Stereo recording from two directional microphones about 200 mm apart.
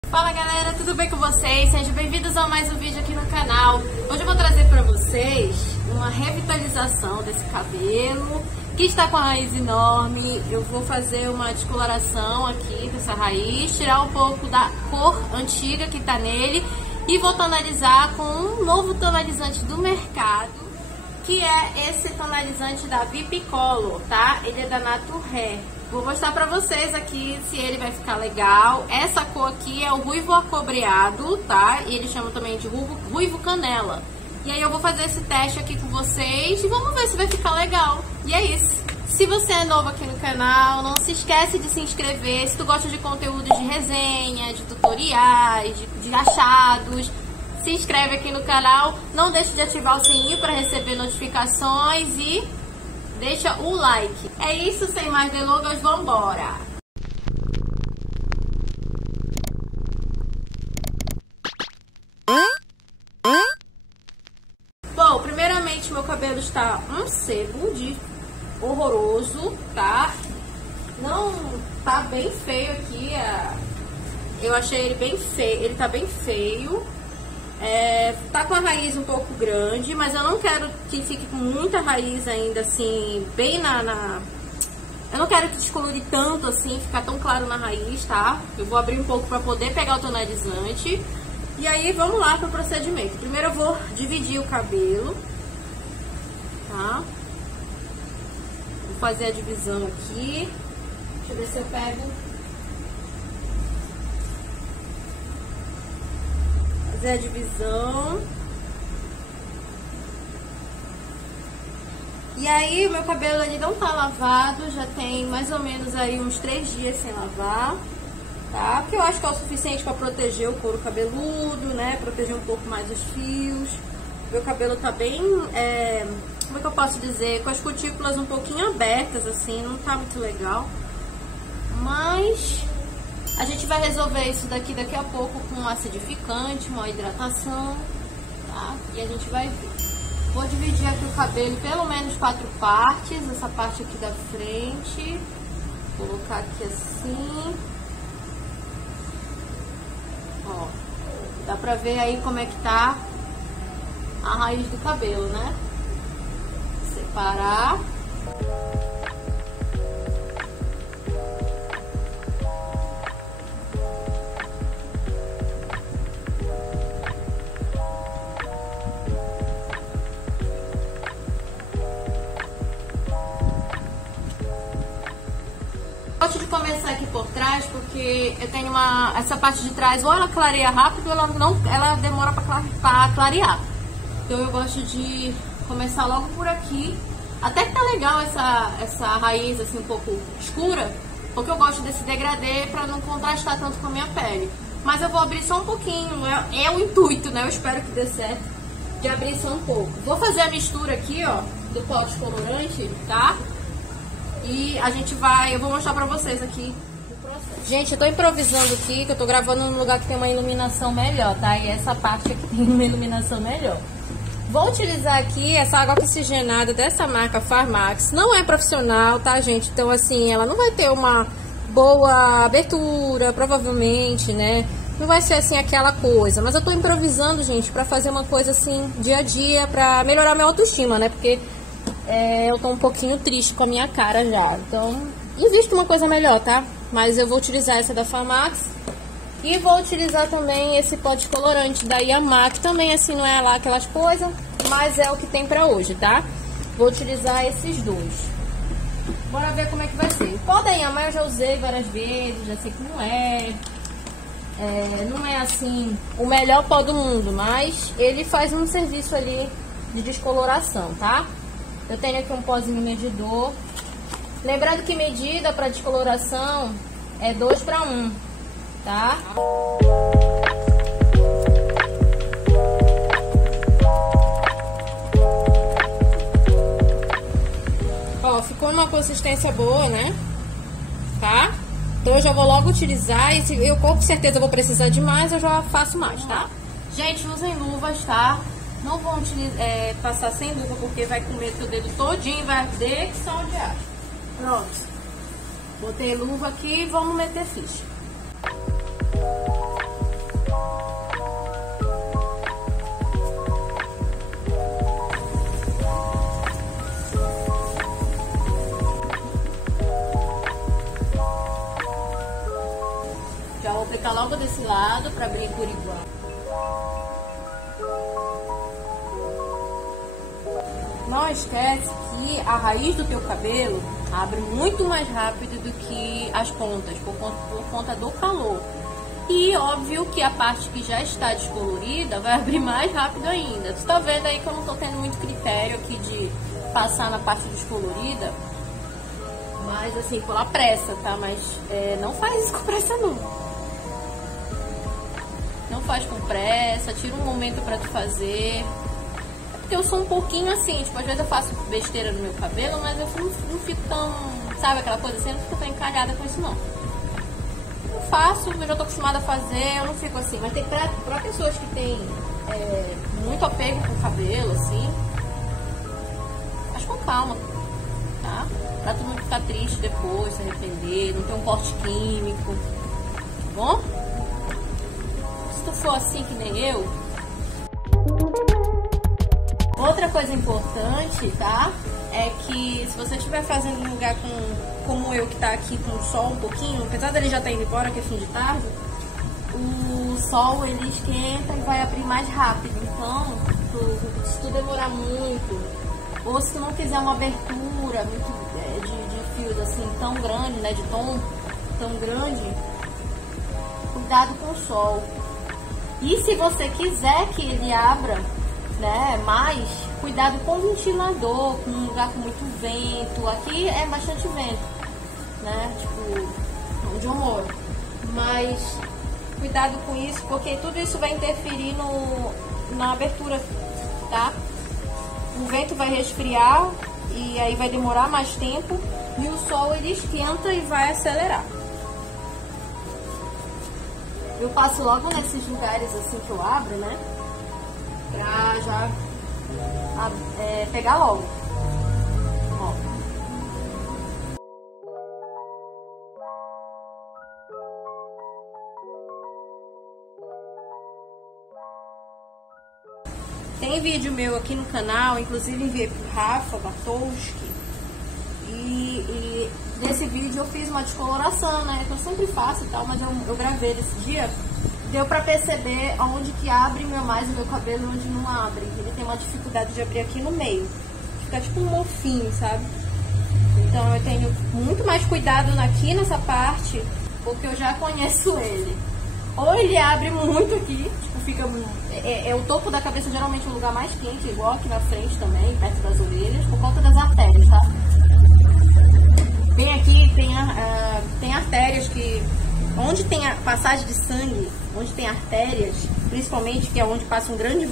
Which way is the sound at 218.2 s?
20° left (ahead or behind).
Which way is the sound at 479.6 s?
Centre (ahead or behind).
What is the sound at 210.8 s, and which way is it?
A woman's voice, 5° left (ahead or behind).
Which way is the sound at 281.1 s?
30° left (ahead or behind).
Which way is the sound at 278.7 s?
30° left (ahead or behind).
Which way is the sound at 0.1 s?
Centre (ahead or behind).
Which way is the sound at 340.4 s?
Centre (ahead or behind).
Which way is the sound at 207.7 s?
25° left (ahead or behind).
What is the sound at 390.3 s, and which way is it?
A woman's voice, 10° right (ahead or behind).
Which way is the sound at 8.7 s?
10° left (ahead or behind).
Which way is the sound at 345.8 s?
5° left (ahead or behind).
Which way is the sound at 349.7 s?
10° left (ahead or behind).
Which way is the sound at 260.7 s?
10° left (ahead or behind).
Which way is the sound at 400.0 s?
10° right (ahead or behind).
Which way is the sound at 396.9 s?
10° right (ahead or behind).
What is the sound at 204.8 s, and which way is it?
A woman's voice, centre (ahead or behind).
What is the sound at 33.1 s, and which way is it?
A woman's voice, centre (ahead or behind).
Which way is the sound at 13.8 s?
5° left (ahead or behind).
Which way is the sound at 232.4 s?
15° left (ahead or behind).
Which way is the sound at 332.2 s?
5° left (ahead or behind).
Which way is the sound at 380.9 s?
15° right (ahead or behind).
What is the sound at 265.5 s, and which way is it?
A woman's voice, 15° left (ahead or behind).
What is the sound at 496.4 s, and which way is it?
A woman's voice, centre (ahead or behind).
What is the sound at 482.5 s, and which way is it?
A woman's voice, 10° right (ahead or behind).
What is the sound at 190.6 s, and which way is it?
A woman's voice, centre (ahead or behind).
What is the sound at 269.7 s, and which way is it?
Music, centre (ahead or behind).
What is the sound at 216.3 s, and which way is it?
A woman's voice, 25° left (ahead or behind).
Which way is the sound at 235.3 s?
20° left (ahead or behind).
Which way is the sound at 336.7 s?
10° left (ahead or behind).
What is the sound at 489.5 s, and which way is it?
A woman's voice, 10° right (ahead or behind).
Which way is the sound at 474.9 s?
Centre (ahead or behind).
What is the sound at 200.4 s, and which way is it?
A woman's voice, centre (ahead or behind).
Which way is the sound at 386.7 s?
Centre (ahead or behind).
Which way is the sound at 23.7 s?
10° left (ahead or behind).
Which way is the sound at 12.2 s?
10° left (ahead or behind).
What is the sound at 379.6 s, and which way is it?
Music, 10° right (ahead or behind).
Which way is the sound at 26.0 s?
10° left (ahead or behind).